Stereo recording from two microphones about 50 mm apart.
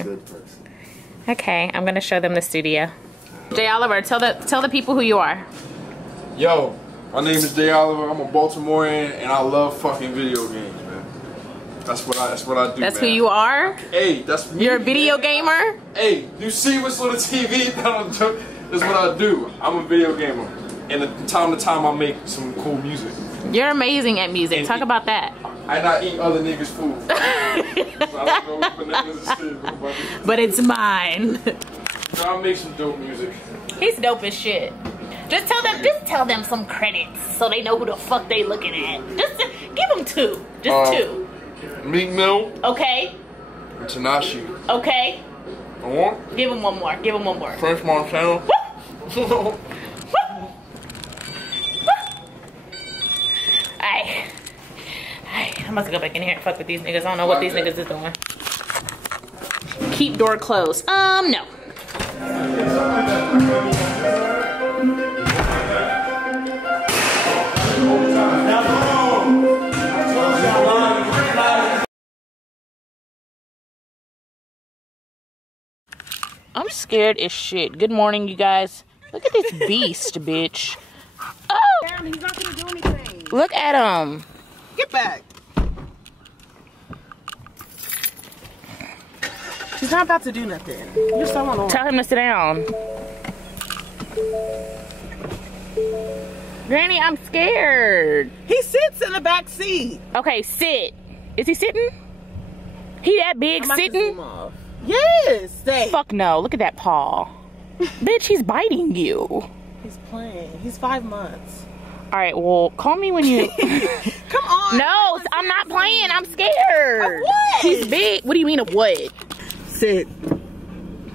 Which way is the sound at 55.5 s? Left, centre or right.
Centre.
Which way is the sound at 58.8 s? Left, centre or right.
Left.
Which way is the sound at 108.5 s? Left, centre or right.
Right.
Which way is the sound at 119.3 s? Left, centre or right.
Left.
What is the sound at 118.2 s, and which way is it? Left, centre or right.
A woman's voice, right.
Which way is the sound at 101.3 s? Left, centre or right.
Right.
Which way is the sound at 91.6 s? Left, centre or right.
Right.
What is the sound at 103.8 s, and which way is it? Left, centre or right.
A woman's voice, centre.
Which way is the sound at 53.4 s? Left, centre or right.
Centre.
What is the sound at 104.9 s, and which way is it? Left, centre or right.
Speech, centre.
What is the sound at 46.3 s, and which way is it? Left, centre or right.
A man's voice, right.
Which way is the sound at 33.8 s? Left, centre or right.
Centre.